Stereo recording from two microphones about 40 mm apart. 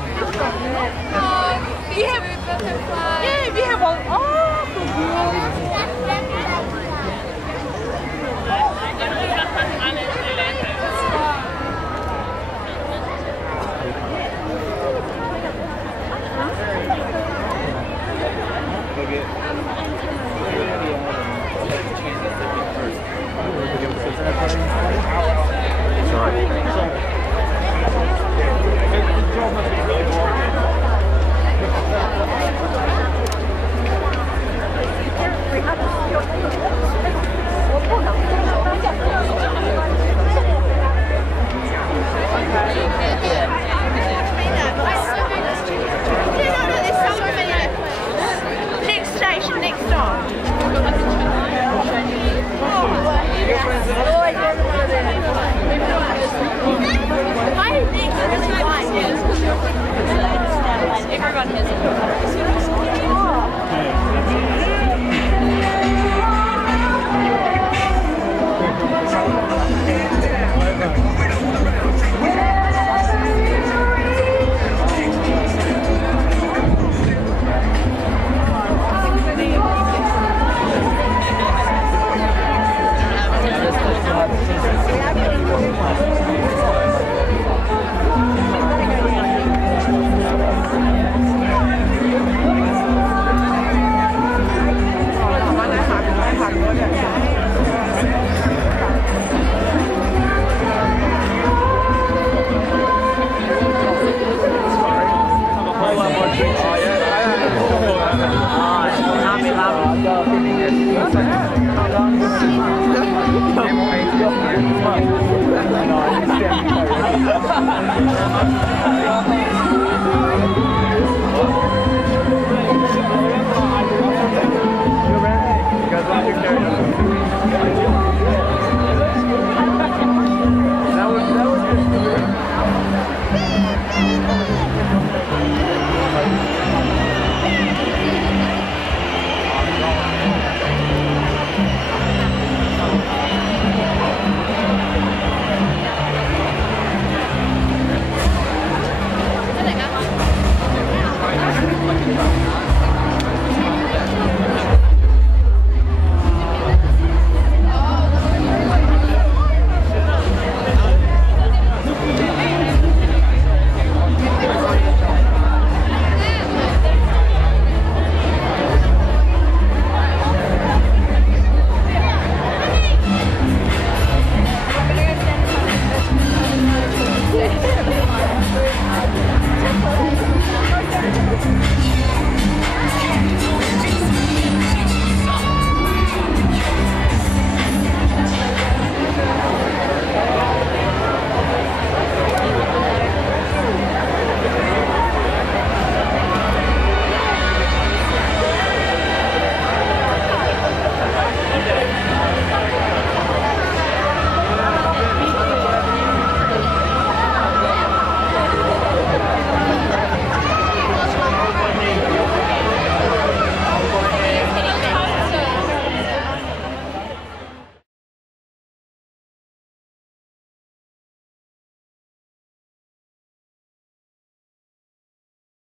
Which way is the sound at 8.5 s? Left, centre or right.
Left.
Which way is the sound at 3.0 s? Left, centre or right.
Centre.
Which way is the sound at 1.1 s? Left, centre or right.
Centre.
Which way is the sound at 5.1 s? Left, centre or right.
Right.